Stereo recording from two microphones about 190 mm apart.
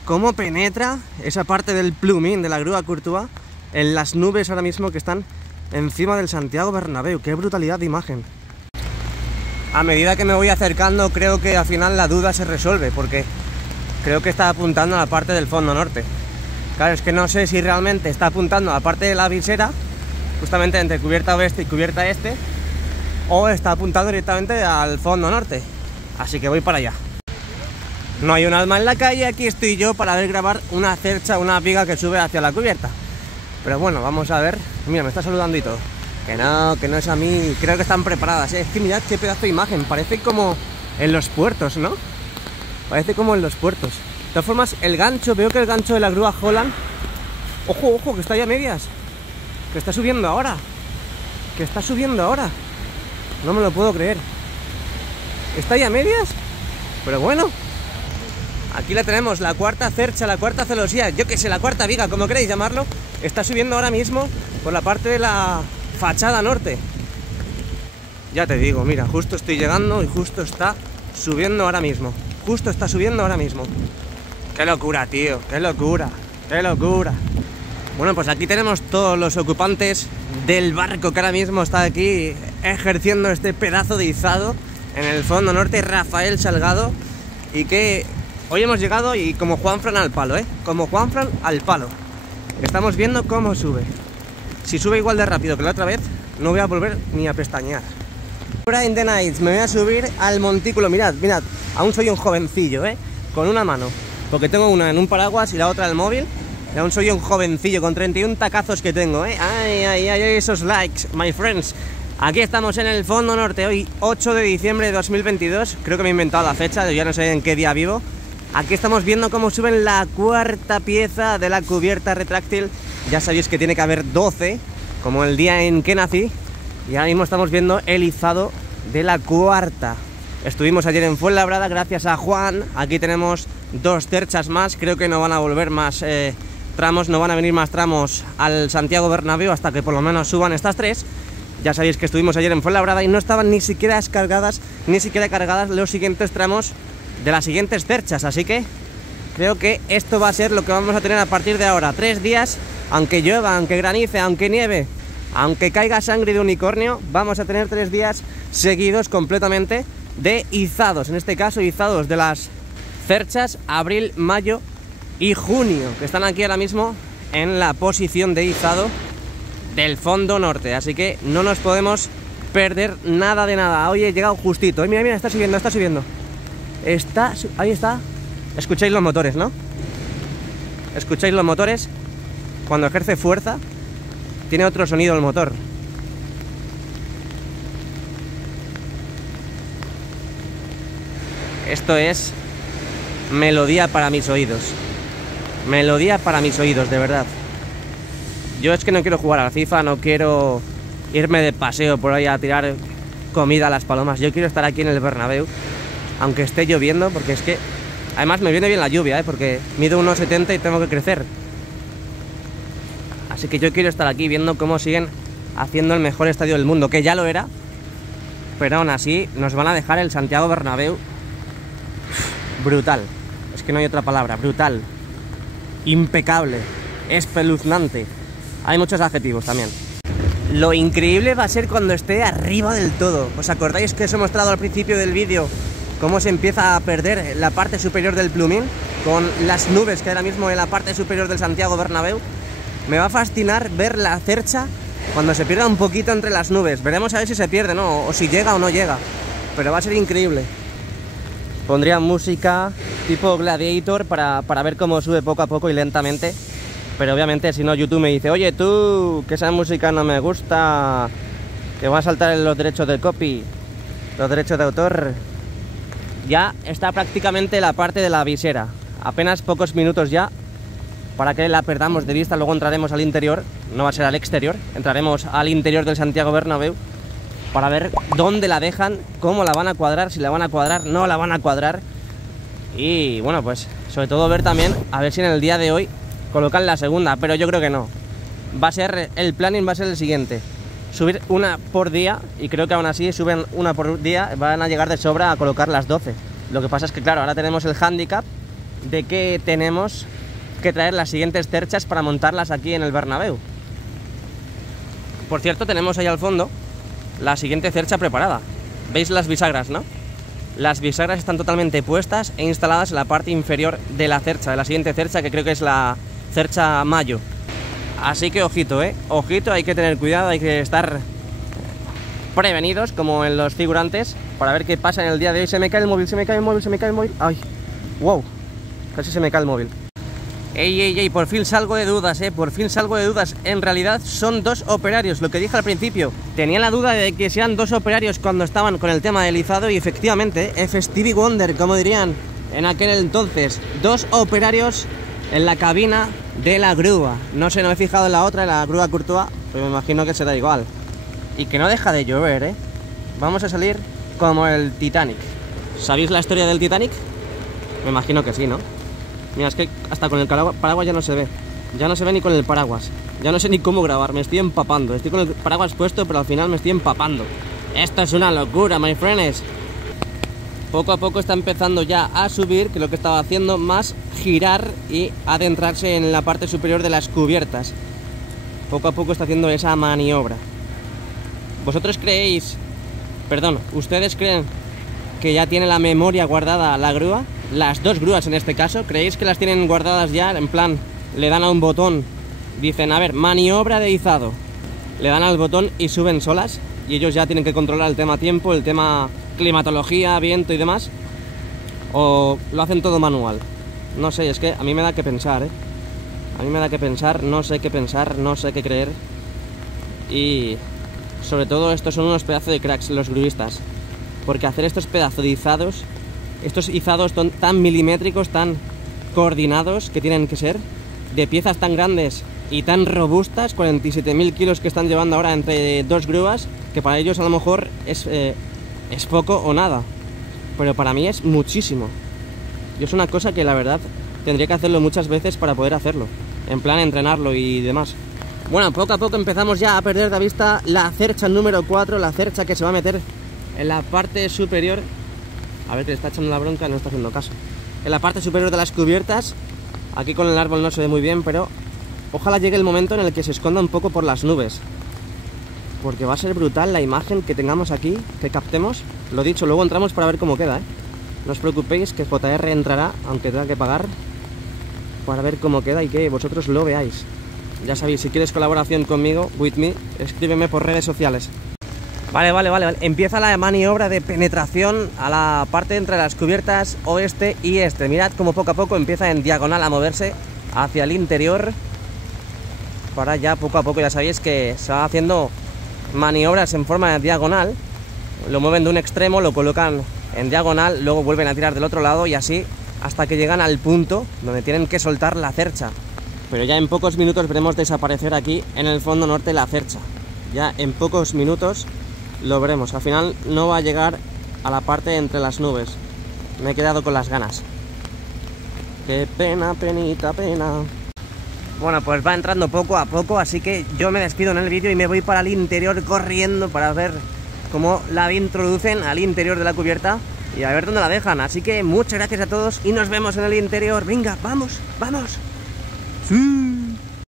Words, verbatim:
cómo penetra esa parte del plumín de la grúa Courtois en las nubes ahora mismo que están encima del Santiago Bernabéu. Qué brutalidad de imagen. A medida que me voy acercando, creo que al final la duda se resuelve, porque creo que está apuntando a la parte del fondo norte. Claro, es que no sé si realmente está apuntando a la parte de la visera, justamente entre cubierta oeste y cubierta este, o está apuntando directamente al fondo norte. Así que voy para allá. No hay un alma en la calle, aquí estoy yo para ver grabar una cercha, una viga que sube hacia la cubierta. Pero bueno, vamos a ver. Mira, me está saludando y todo. Que no, que no es a mí. Creo que están preparadas, ¿eh? Es que mirad qué pedazo de imagen. Parece como en los puertos, ¿no? Parece como en los puertos. De todas formas, el gancho, veo que el gancho de la grúa Holland... Ojo, ojo, que está ya a medias. Que está subiendo ahora. Que está subiendo ahora. No me lo puedo creer. ¿Está ya a medias? Pero bueno. Aquí la tenemos, la cuarta cercha, la cuarta celosía. Yo que sé, la cuarta viga, como queréis llamarlo. Está subiendo ahora mismo por la parte de la fachada norte. Ya te digo, mira, justo estoy llegando y justo está subiendo ahora mismo. Justo está subiendo ahora mismo. ¡Qué locura, tío! ¡Qué locura! ¡Qué locura! Bueno, pues aquí tenemos todos los ocupantes del barco que ahora mismo está aquí ejerciendo este pedazo de izado en el fondo norte, Rafael Salgado. Y que hoy hemos llegado y como Juanfran al palo, ¿eh? Como Juanfran al palo. Estamos viendo cómo sube. Si sube igual de rápido que la otra vez, no voy a volver ni a pestañear. Ahora en The Nights me voy a subir al montículo. Mirad, mirad, aún soy un jovencillo, ¿eh? Con una mano, porque tengo una en un paraguas y la otra en el móvil. Y aún soy un jovencillo con treinta y un tacazos que tengo, ¿eh? Ay, ay, ay, esos likes, my friends. Aquí estamos en el fondo norte, hoy ocho de diciembre de dos mil veintidós. Creo que me he inventado la fecha, yo ya no sé en qué día vivo. Aquí estamos viendo cómo suben la cuarta pieza de la cubierta retráctil. Ya sabéis que tiene que haber doce, como el día en que nací. Y ahora mismo estamos viendo el izado de la cuarta. Estuvimos ayer en Fuenlabrada gracias a Juan. Aquí tenemos dos cerchas más. Creo que no van a volver más eh, tramos, no van a venir más tramos al Santiago Bernabéu hasta que por lo menos suban estas tres. Ya sabéis que estuvimos ayer en Fuenlabrada y no estaban ni siquiera descargadas, ni siquiera cargadas los siguientes tramos de las siguientes cerchas, así que creo que esto va a ser lo que vamos a tener a partir de ahora. Tres días, aunque llueva, aunque granice, aunque nieve, aunque caiga sangre de unicornio, vamos a tener tres días seguidos completamente de izados, en este caso izados de las cerchas abril, mayo y junio, que están aquí ahora mismo en la posición de izado del fondo norte, así que no nos podemos perder nada de nada. Hoy he llegado justito, mira, mira, está subiendo, está subiendo. Está, ahí está. Escucháis los motores, ¿no? Escucháis los motores. Cuando ejerce fuerza, tiene otro sonido el motor. Esto es melodía para mis oídos. Melodía para mis oídos, de verdad. Yo es que no quiero jugar a la FIFA, no quiero irme de paseo por ahí a tirar comida a las palomas. Yo quiero estar aquí en el Bernabéu, aunque esté lloviendo, porque es que además me viene bien la lluvia, ¿eh? Porque mido uno setenta y tengo que crecer. Así que yo quiero estar aquí viendo cómo siguen haciendo el mejor estadio del mundo, que ya lo era, pero aún así nos van a dejar el Santiago Bernabéu brutal. Es que no hay otra palabra, brutal, impecable, espeluznante. Hay muchos adjetivos también. Lo increíble va a ser cuando esté arriba del todo. ¿Os acordáis que os he mostrado al principio del vídeo cómo se empieza a perder la parte superior del plumín con las nubes que ahora mismo en la parte superior del Santiago Bernabéu? Me va a fascinar ver la cercha cuando se pierda un poquito entre las nubes. Veremos a ver si se pierde, ¿no? O si llega o no llega. Pero va a ser increíble. Pondría música tipo Gladiator para, para ver cómo sube poco a poco y lentamente. Pero obviamente si no YouTube me dice: oye tú, que esa música no me gusta, que va a saltar en los derechos del copy, los derechos de autor. Ya está prácticamente la parte de la visera. Apenas pocos minutos ya para que la perdamos de vista. Luego entraremos al interior, no va a ser al exterior, entraremos al interior del Santiago Bernabéu para ver dónde la dejan, cómo la van a cuadrar, si la van a cuadrar, no la van a cuadrar. Y bueno, pues sobre todo ver también, a ver si en el día de hoy colocan la segunda, pero yo creo que no. Va a ser, el planning va a ser el siguiente: subir una por día, y creo que aún así suben una por día, van a llegar de sobra a colocar las doce. Lo que pasa es que claro, ahora tenemos el hándicap de que tenemos que traer las siguientes cerchas para montarlas aquí en el Bernabéu. Por cierto, tenemos ahí al fondo la siguiente cercha preparada. ¿Veis las bisagras, no? Las bisagras están totalmente puestas e instaladas en la parte inferior de la cercha, de la siguiente cercha, que creo que es la cercha Mayo. Así que ojito, eh, ojito, hay que tener cuidado, hay que estar prevenidos, como en los figurantes, para ver qué pasa en el día de hoy. Se me cae el móvil, se me cae el móvil, se me cae el móvil. Ay, wow, casi se me cae el móvil. Ey, ey, ey, por fin salgo de dudas, eh, por fin salgo de dudas. En realidad son dos operarios, lo que dije al principio. Tenía la duda de que sean dos operarios cuando estaban con el tema del izado, y efectivamente, F Stevie Wonder, como dirían en aquel entonces. Dos operarios en la cabina de la grúa. No sé, no me he fijado en la otra, en la grúa Courtois, pero me imagino que será igual. Y que no deja de llover, eh. Vamos a salir como el Titanic. ¿Sabéis la historia del Titanic? Me imagino que sí, ¿no? Mira, es que hasta con el paraguas ya no se ve. Ya no se ve ni con el paraguas. Ya no sé ni cómo grabar, me estoy empapando. Estoy con el paraguas puesto, pero al final me estoy empapando. Esto es una locura, my friends. Poco a poco está empezando ya a subir, que lo que estaba haciendo más girar y adentrarse en la parte superior de las cubiertas. Poco a poco está haciendo esa maniobra. ¿Vosotros creéis, perdón, ustedes creen que ya tiene la memoria guardada la grúa? Las dos grúas en este caso, ¿creéis que las tienen guardadas ya? En plan, le dan a un botón, dicen, a ver, maniobra de izado, le dan al botón y suben solas, y ellos ya tienen que controlar el tema tiempo, el tema climatología, viento y demás, o lo hacen todo manual. No sé, es que a mí me da que pensar, ¿eh? A mí me da que pensar, no sé qué pensar, no sé qué creer. Y sobre todo estos son unos pedazos de cracks, los gruistas, porque hacer estos pedazos de izados, estos izados tan milimétricos, tan coordinados que tienen que ser, de piezas tan grandes y tan robustas, cuarenta y siete mil kilos que están llevando ahora entre dos grúas, que para ellos a lo mejor es, eh, es poco o nada, pero para mí es muchísimo. Y es una cosa que la verdad tendría que hacerlo muchas veces para poder hacerlo, en plan entrenarlo y demás. Bueno, poco a poco empezamos ya a perder de vista la cercha número cuatro, la cercha que se va a meter en la parte superior. A ver, que le está echando la bronca, no está haciendo caso. En la parte superior de las cubiertas. Aquí con el árbol no se ve muy bien, pero ojalá llegue el momento en el que se esconda un poco por las nubes, porque va a ser brutal la imagen que tengamos aquí, que captemos. Lo dicho, luego entramos para ver cómo queda, ¿eh? No os preocupéis que J R entrará, aunque tenga que pagar, para ver cómo queda y que vosotros lo veáis. Ya sabéis, si quieres colaboración conmigo, with me, escríbeme por redes sociales. Vale, vale, vale, vale. Empieza la maniobra de penetración a la parte entre las cubiertas oeste y este. Mirad cómo poco a poco empieza en diagonal a moverse hacia el interior. Para ya poco a poco, ya sabéis que se va haciendo maniobras en forma de diagonal. Lo mueven de un extremo, lo colocan en diagonal, luego vuelven a tirar del otro lado y así hasta que llegan al punto donde tienen que soltar la cercha. Pero ya en pocos minutos veremos desaparecer aquí en el fondo norte la cercha. Ya en pocos minutos lo veremos. Al final no va a llegar a la parte entre las nubes. Me he quedado con las ganas. Qué pena, penita, pena. Bueno, pues va entrando poco a poco, así que yo me despido en el vídeo y me voy para el interior corriendo para ver cómo la introducen al interior de la cubierta y a ver dónde la dejan. Así que muchas gracias a todos y nos vemos en el interior. Venga, vamos, vamos. Sí.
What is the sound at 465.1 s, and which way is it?
Speech, 30° right (ahead or behind).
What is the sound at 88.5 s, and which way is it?
Speech, 5° left (ahead or behind).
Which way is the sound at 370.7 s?
30° right (ahead or behind).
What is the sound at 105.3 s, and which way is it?
Speech, 15° left (ahead or behind).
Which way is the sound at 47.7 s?
10° right (ahead or behind).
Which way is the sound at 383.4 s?
30° right (ahead or behind).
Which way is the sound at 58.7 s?
10° right (ahead or behind).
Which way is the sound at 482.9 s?
15° right (ahead or behind).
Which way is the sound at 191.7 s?
Centre (ahead or behind).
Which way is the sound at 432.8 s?
25° right (ahead or behind).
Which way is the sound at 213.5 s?
10° right (ahead or behind).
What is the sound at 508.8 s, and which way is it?
Speech, 20° right (ahead or behind).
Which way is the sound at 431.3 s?
25° right (ahead or behind).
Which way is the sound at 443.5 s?
35° right (ahead or behind).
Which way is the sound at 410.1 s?
30° right (ahead or behind).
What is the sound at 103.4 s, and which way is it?
Speech, centre (ahead or behind).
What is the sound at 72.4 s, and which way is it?
Speech, 5° right (ahead or behind).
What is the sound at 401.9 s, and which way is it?
Speech, 30° right (ahead or behind).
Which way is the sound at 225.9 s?
20° right (ahead or behind).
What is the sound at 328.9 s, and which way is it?
Speech, 10° right (ahead or behind).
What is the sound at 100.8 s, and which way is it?
Speech, 15° left (ahead or behind).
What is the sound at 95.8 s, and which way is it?
Speech, 10° right (ahead or behind).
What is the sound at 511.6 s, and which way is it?
Speech, 10° right (ahead or behind).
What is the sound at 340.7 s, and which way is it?
Speech, 15° right (ahead or behind).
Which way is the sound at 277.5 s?
10° right (ahead or behind).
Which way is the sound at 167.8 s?
5° right (ahead or behind).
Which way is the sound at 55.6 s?
10° right (ahead or behind).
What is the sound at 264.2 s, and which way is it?
Speech, 5° right (ahead or behind).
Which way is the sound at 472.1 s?
10° right (ahead or behind).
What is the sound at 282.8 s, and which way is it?
Speech, 5° right (ahead or behind).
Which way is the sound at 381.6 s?
30° right (ahead or behind).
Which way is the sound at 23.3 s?
10° right (ahead or behind).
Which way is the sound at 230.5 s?
10° right (ahead or behind).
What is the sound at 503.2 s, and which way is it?
Speech, 20° right (ahead or behind).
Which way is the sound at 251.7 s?
10° right (ahead or behind).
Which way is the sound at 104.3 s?
70° left (ahead or behind).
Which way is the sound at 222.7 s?
20° right (ahead or behind).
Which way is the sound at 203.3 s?
10° right (ahead or behind).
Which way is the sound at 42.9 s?
15° right (ahead or behind).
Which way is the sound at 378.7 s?
30° right (ahead or behind).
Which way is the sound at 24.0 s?
10° right (ahead or behind).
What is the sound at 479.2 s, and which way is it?
Speech, 15° right (ahead or behind).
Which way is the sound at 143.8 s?
10° right (ahead or behind).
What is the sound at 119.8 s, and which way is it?
Speech, 5° right (ahead or behind).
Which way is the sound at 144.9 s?
Centre (ahead or behind).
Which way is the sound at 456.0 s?
25° right (ahead or behind).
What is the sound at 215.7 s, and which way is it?
Speech, 5° left (ahead or behind).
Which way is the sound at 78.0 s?
10° right (ahead or behind).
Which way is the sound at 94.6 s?
Centre (ahead or behind).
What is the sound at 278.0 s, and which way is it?
Speech, centre (ahead or behind).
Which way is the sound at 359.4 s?
25° right (ahead or behind).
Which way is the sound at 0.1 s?
5° right (ahead or behind).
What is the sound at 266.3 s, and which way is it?
Speech, 10° right (ahead or behind).